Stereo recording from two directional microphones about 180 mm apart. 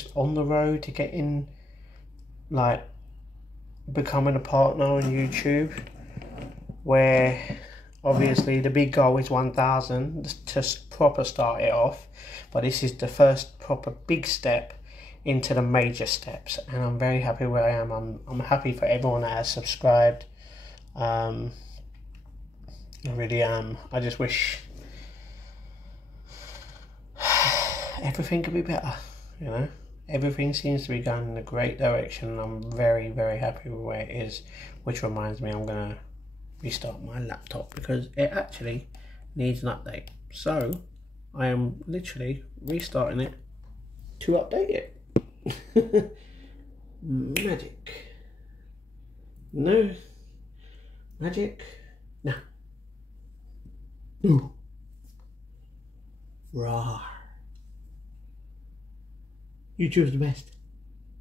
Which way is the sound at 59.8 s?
35° right (ahead or behind).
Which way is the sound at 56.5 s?
35° right (ahead or behind).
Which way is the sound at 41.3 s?
Centre (ahead or behind).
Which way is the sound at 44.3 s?
35° right (ahead or behind).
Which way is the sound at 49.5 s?
35° right (ahead or behind).